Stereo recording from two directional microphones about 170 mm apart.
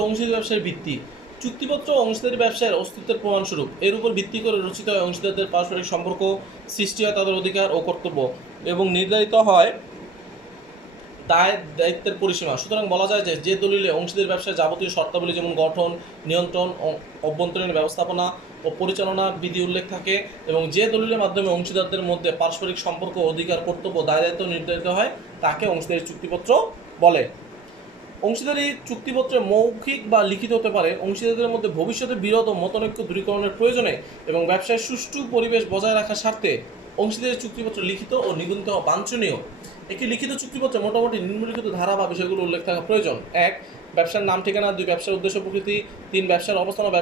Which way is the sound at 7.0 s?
40° right (ahead or behind).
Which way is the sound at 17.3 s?
35° right (ahead or behind).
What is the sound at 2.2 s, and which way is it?
Speech, 35° right (ahead or behind).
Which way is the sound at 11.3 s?
35° right (ahead or behind).